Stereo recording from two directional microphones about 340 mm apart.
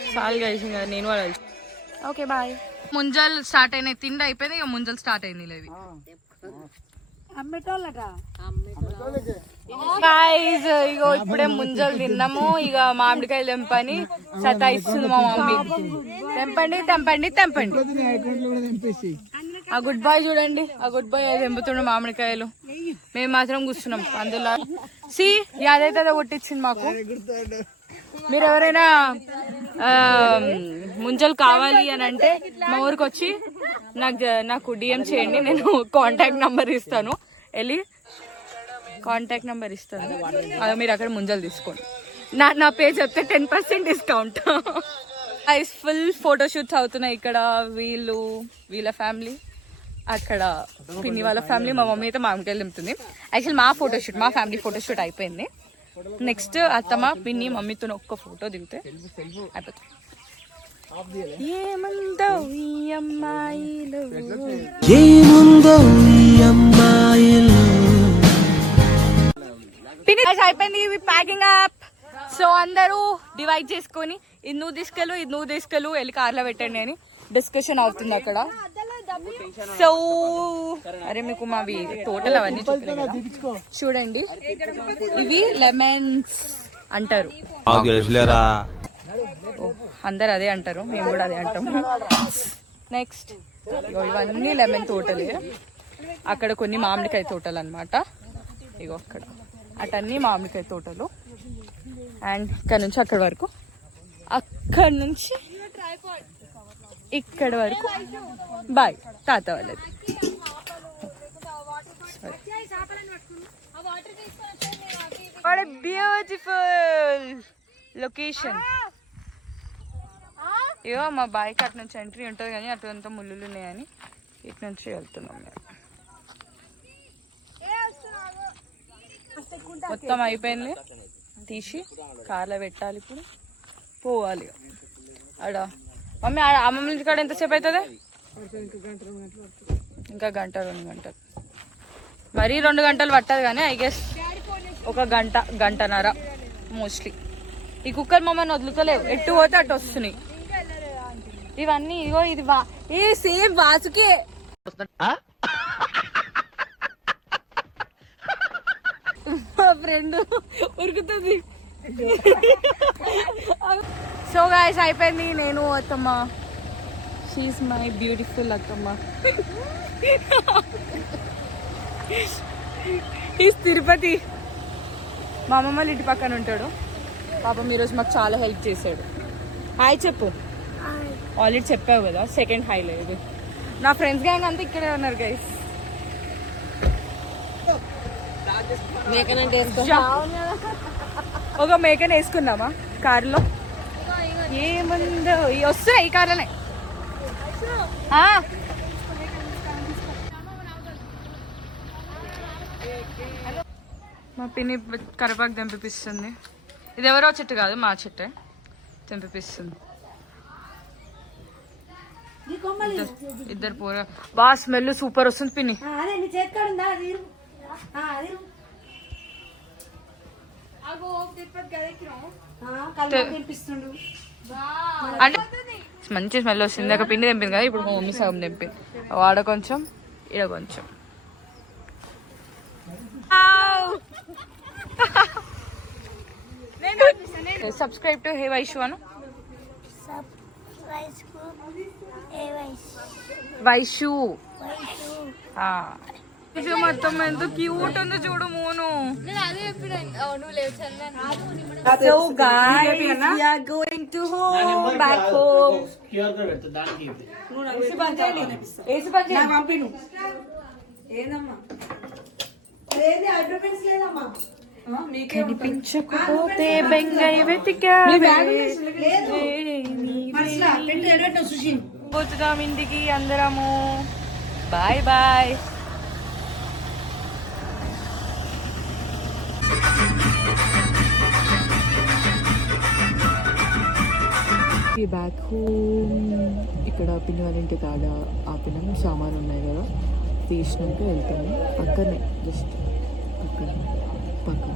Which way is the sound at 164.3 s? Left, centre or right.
Centre.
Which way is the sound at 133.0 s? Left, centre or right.
Centre.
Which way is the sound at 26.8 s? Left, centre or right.
Left.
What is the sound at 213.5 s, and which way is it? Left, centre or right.
Speech, centre.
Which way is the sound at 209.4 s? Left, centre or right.
Centre.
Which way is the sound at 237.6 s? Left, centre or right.
Centre.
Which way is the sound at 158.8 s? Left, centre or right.
Centre.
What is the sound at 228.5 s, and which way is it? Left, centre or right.
A woman's voice, centre.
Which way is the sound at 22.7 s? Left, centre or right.
Left.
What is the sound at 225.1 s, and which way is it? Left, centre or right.
A woman's voice, centre.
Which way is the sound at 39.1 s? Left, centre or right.
Centre.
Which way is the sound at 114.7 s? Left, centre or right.
Centre.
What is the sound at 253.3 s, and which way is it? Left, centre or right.
Speech, centre.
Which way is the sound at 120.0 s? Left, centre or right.
Centre.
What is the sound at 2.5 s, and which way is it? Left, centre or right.
Speech, left.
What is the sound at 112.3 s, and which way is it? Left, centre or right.
Snake, left.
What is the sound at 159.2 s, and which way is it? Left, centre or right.
Speech, centre.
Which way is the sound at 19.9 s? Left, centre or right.
Centre.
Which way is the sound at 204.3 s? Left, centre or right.
Centre.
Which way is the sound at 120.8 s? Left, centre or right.
Centre.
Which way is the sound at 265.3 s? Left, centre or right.
Centre.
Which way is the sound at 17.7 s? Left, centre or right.
Right.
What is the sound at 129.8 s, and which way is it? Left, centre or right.
Speech, centre.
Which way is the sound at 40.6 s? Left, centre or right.
Centre.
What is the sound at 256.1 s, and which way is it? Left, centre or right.
Speech, left.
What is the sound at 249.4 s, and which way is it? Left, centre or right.
A woman's voice, centre.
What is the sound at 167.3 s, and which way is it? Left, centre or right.
Speech, centre.